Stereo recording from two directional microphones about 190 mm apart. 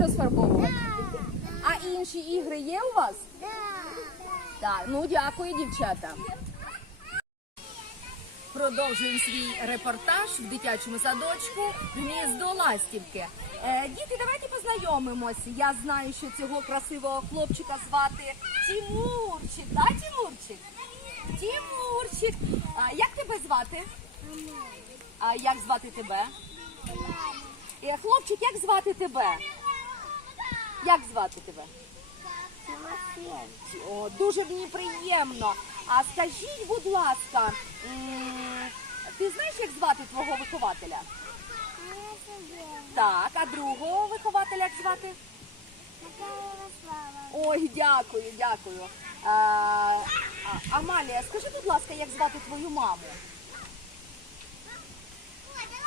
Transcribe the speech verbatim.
розфарбовувати? А інші ігри є у вас? Так, ну дякую, дівчата. Продовжуємо свій репортаж в дитячому садочку «Гніздо ластівки». Е, діти, давайте познайомимося. Я знаю, що цього красивого хлопчика звати Тимурчик. Так, Тимурчик? Тимурчик. А, як тебе звати? А як звати тебе? Е, хлопчик, як звати тебе? Як звати тебе? О, дуже мені приємно. А скажіть, будь ласка, ти знаєш, як звати твого вихователя? Так, а другого вихователя як звати? Ой, дякую, дякую. А, Амалія, скажи, будь ласка, як звати твою маму?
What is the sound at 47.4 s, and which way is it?
Speech, 30° right (ahead or behind).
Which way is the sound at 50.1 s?
45° right (ahead or behind).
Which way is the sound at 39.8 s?
40° right (ahead or behind).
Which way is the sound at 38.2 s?
40° right (ahead or behind).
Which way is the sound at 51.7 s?
30° right (ahead or behind).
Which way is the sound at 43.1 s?
25° right (ahead or behind).